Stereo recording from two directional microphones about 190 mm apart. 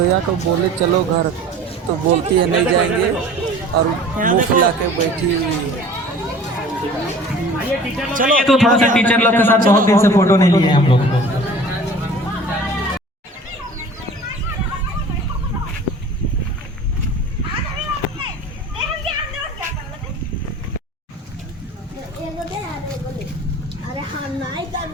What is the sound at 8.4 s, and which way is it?
A man's voice, centre (ahead or behind).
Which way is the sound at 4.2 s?
45° right (ahead or behind).